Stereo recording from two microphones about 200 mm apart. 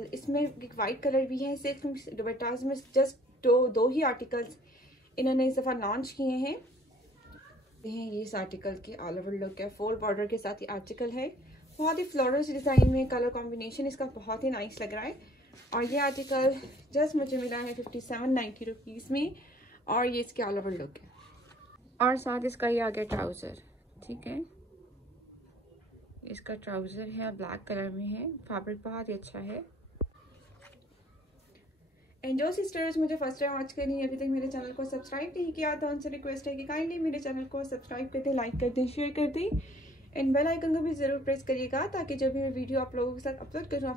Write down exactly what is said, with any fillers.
इसमें एक white colour भी है। सिल्क दुपट्टाज में जस्ट दो दो ही आर्टिकल्स इन्होंने इस दफ़ा लॉन्च किए हैं। ये इस आर्टिकल के ऑल ओवर लुक है, फोर बॉर्डर के साथ ये आर्टिकल है। बहुत ही फ्लोरल डिज़ाइन में, कलर कॉम्बिनेशन इसका बहुत ही नाइस लग रहा है। और ये आर्टिकल जस्ट मुझे मिला है फिफ्टी सेवन नाइन्टी रुपीज़ में और ये इसके ऑल ओवर लुक है। और साथ इसका ये आ गया ट्राउज़र, ठीक है, इसका ट्राउज़र है, ब्लैक कलर में है, फैब्रिक बहुत ही अच्छा है। एंड जो सिस्टर्स मुझे फर्स्ट टाइम वॉच कर रही हैं, अभी तक मेरे चैनल को सब्सक्राइब नहीं किया तो उनसे रिक्वेस्ट है कि काइंडली मेरे चैनल को सब्सक्राइब कर दें, लाइक कर दें, शेयर कर दें एंड बेल आइकन को भी ज़रूर प्रेस करिएगा ताकि जब भी मैं वीडियो आप लोगों के साथ अपलोड करूँ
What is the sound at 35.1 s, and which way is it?
A woman's voice, 45° left (ahead or behind).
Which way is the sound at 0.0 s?
45° left (ahead or behind).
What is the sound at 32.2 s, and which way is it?
A woman's voice, 45° left (ahead or behind).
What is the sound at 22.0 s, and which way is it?
A woman's voice, 10° right (ahead or behind).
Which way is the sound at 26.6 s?
10° right (ahead or behind).